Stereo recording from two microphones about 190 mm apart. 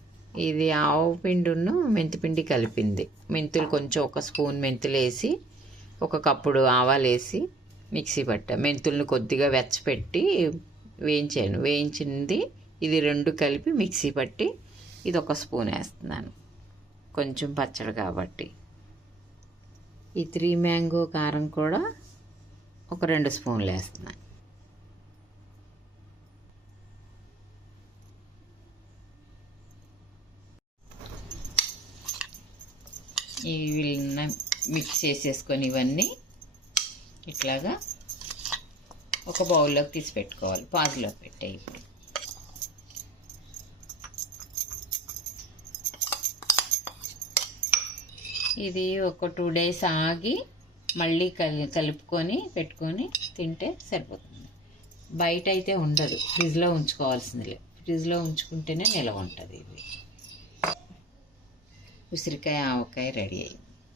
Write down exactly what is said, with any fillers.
ఇది ఆవు పిండిను మెంతిపిండి కలిపింది. మెంతులు కొంచెం ఒక స్పూన్ మెంతులు వేసి ఒక కప్పుడు ఆవాలు వేసి మిక్సీ పట్టా. మెంతులను కొద్దిగా వెచ్చపెట్టి వేయించాను. వేయించింది ఇది రెండు కలిపి మిక్సీ పట్టి ఇది ఒక స్పూన్ వేస్తున్నాను, కొంచెం పచ్చడి కాబట్టి. ఈ త్రీ మ్యాంగో కారం కూడా ఒక రెండు స్పూన్లు వేస్తున్నాను. ఇవి మిక్స్ చేసేసుకొని ఇవన్నీ ఇట్లాగా ఒక బౌల్లోకి తీసి పెట్టుకోవాలి. పాదులో పెట్టాయి. ఇప్పుడు ఇది ఒక టూ డేస్ ఆగి మళ్ళీ కలి కలుపుకొని పెట్టుకొని తింటే సరిపోతుంది. బయట అయితే ఉండదు, ఫ్రిడ్జ్లో ఉంచుకోవాల్సిందిలే. ఫ్రిడ్జ్లో ఉంచుకుంటేనే నిలవ ఉంటుంది. ఇది ఉసిరికాయ ఆవకాయ రెడీ అయింది.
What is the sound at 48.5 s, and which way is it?
Speech, 40° left (ahead or behind).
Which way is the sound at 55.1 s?
50° left (ahead or behind).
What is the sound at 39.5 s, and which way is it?
Speech, 50° left (ahead or behind).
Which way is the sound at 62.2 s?
50° left (ahead or behind).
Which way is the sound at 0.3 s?
5° left (ahead or behind).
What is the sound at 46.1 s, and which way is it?
Clink, 15° left (ahead or behind).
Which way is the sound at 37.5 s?
50° left (ahead or behind).